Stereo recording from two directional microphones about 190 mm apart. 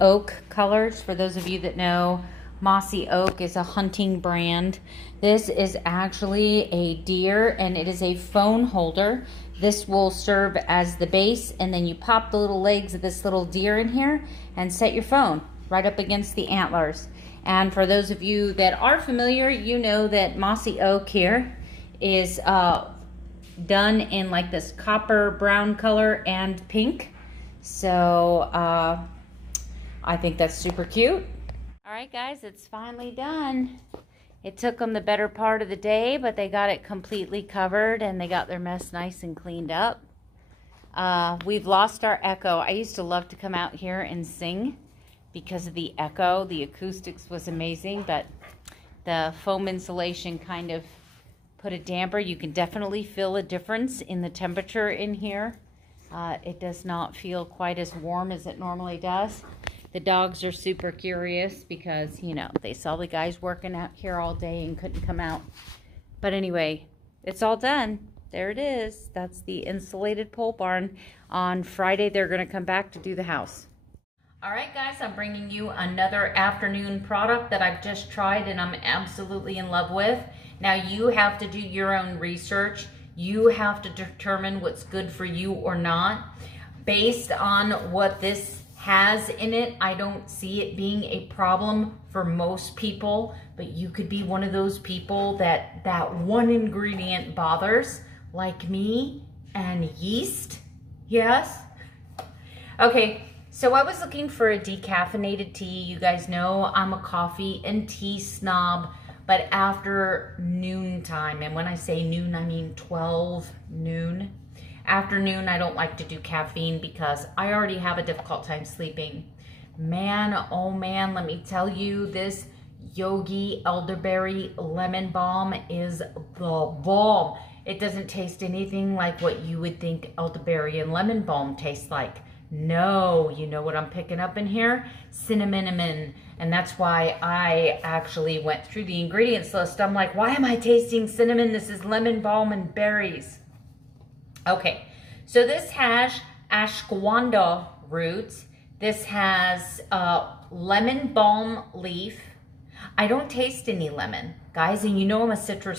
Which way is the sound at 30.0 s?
20° left (ahead or behind).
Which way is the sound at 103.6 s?
5° left (ahead or behind).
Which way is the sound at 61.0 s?
60° right (ahead or behind).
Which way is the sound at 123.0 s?
5° left (ahead or behind).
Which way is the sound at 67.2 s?
Centre (ahead or behind).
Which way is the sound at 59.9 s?
35° right (ahead or behind).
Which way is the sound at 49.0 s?
Centre (ahead or behind).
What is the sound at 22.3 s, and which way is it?
A woman's voice, 15° left (ahead or behind).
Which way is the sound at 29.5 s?
15° left (ahead or behind).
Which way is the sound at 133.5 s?
10° left (ahead or behind).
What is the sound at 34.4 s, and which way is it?
A woman's voice, 5° right (ahead or behind).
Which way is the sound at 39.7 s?
15° left (ahead or behind).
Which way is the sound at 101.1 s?
10° left (ahead or behind).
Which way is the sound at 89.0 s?
10° left (ahead or behind).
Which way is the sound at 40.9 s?
15° left (ahead or behind).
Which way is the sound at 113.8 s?
10° left (ahead or behind).